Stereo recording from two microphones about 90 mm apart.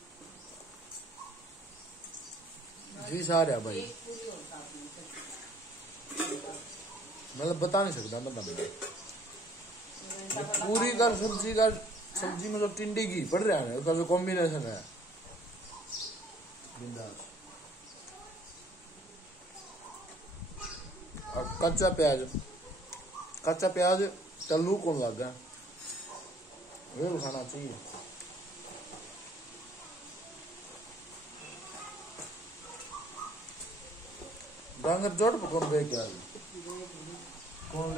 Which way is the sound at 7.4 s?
35° left (ahead or behind).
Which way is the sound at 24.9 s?
35° left (ahead or behind).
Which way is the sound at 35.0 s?
40° left (ahead or behind).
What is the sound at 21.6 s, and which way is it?
Speech, 40° left (ahead or behind).